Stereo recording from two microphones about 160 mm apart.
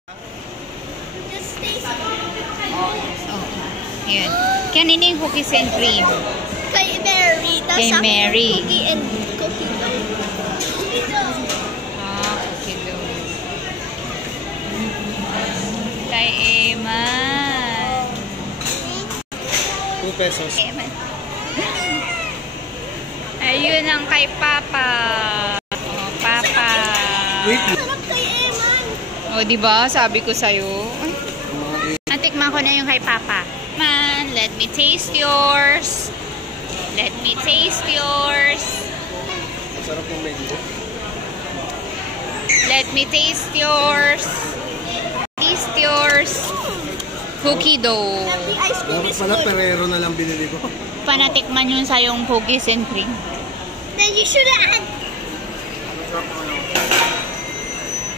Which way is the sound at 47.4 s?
25° right (ahead or behind).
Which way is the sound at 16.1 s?
5° right (ahead or behind).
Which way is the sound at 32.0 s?
25° right (ahead or behind).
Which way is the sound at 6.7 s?
80° right.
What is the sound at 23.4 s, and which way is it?
A woman's voice, 10° right (ahead or behind).